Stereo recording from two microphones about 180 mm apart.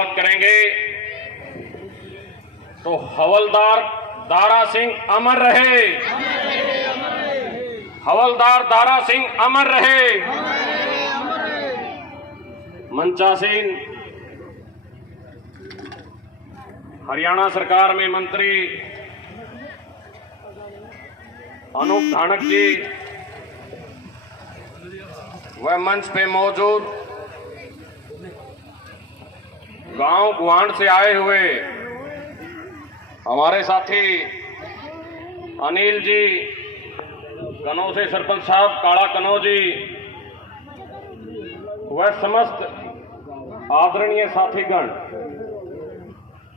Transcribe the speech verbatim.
बात करेंगे तो हवलदार दारा सिंह अमर रहे, हवलदार दारा सिंह अमर रहे। मंचासीन हरियाणा सरकार में मंत्री अनूप धानक जी वह मंच पे मौजूद गांव गुहांड से आए हुए हमारे साथी अनिल जी, कनौजे सरपंच साहब काला कनौ जी, वह समस्त आदरणीय साथीगण,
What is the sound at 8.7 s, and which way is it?
A man's voice, 15° left (ahead or behind).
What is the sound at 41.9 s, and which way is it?
A man's voice, 45° left (ahead or behind).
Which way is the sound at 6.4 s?
30° right (ahead or behind).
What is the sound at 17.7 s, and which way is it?
A man's voice, 35° left (ahead or behind).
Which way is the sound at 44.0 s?
20° left (ahead or behind).